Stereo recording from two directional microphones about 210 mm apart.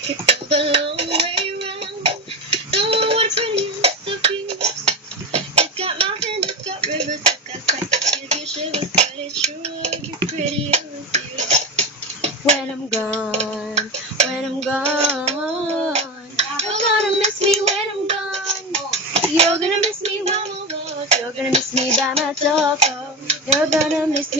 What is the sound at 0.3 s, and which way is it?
Hands, 25° right (ahead or behind).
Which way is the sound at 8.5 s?
30° right (ahead or behind).